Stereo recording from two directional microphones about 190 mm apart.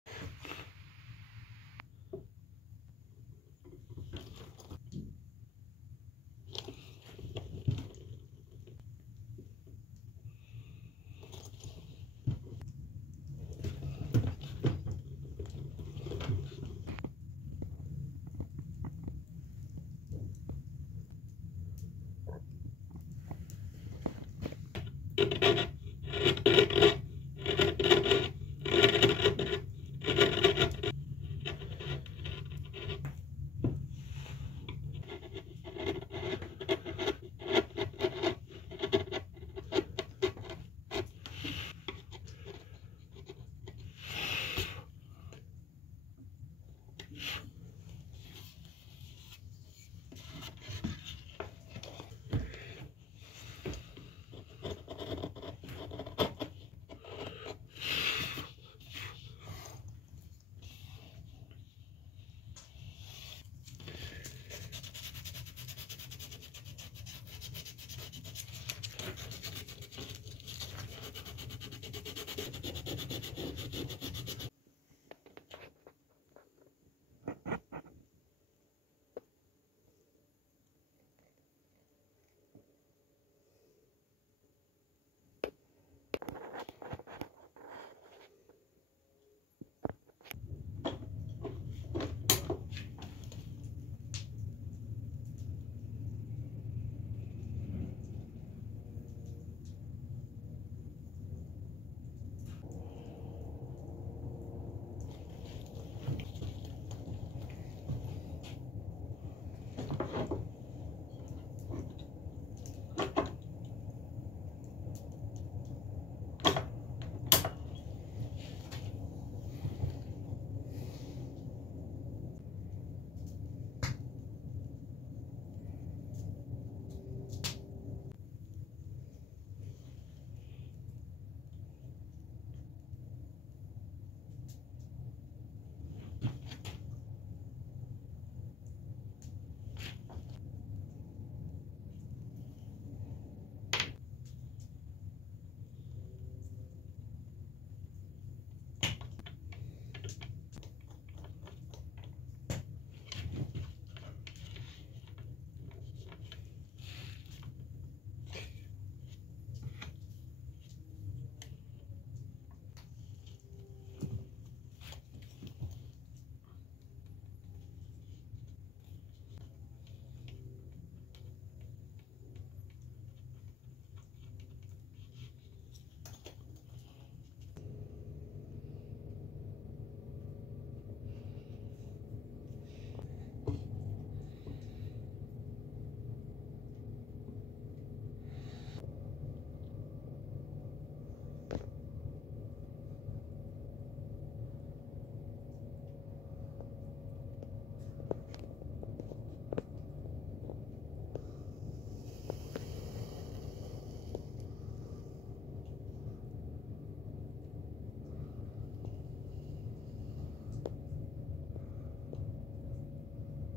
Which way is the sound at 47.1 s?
40° left (ahead or behind).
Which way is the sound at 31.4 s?
10° left (ahead or behind).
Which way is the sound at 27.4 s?
10° left (ahead or behind).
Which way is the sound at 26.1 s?
10° left (ahead or behind).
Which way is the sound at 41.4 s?
35° left (ahead or behind).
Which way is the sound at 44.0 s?
40° left (ahead or behind).